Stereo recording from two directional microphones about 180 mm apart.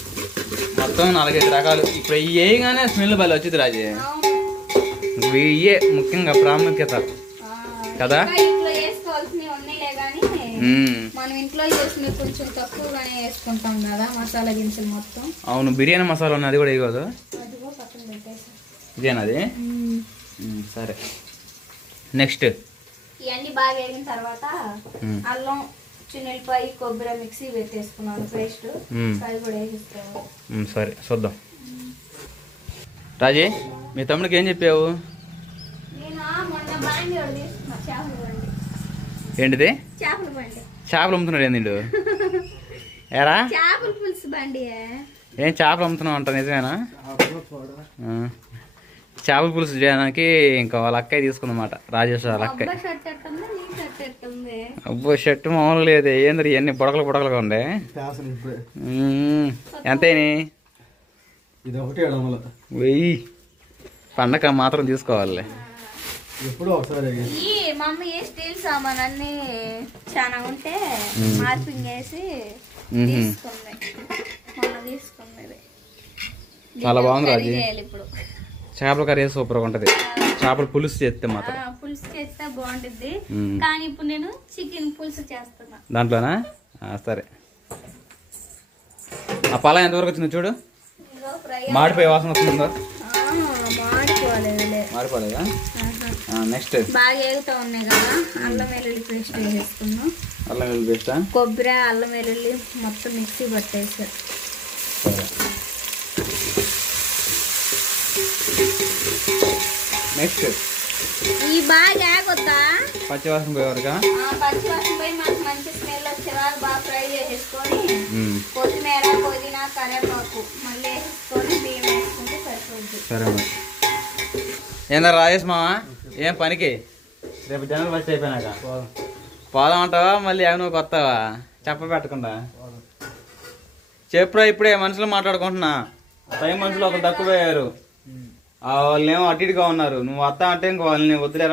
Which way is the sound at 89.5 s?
5° right (ahead or behind).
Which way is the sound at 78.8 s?
5° right (ahead or behind).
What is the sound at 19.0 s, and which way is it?
Speech, 5° left (ahead or behind).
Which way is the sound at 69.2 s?
10° left (ahead or behind).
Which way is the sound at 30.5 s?
Centre (ahead or behind).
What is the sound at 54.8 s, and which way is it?
Speech, 5° right (ahead or behind).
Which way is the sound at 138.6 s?
Centre (ahead or behind).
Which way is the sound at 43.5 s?
50° left (ahead or behind).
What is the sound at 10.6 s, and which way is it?
Speech, 5° right (ahead or behind).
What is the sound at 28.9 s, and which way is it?
A man's voice, centre (ahead or behind).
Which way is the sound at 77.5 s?
40° right (ahead or behind).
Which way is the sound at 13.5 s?
55° left (ahead or behind).